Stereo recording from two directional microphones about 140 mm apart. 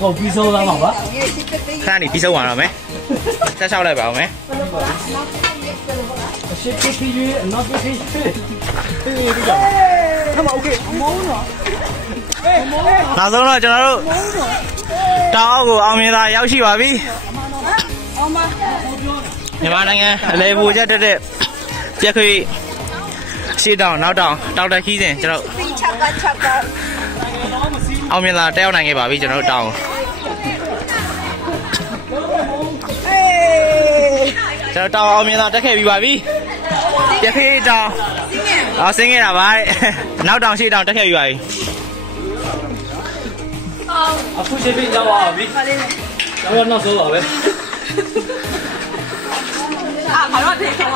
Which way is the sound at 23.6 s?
20° right (ahead or behind).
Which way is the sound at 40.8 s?
40° right (ahead or behind).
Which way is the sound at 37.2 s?
20° right (ahead or behind).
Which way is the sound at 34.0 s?
25° right (ahead or behind).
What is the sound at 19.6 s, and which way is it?
A man's voice, 45° right (ahead or behind).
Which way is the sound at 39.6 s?
25° right (ahead or behind).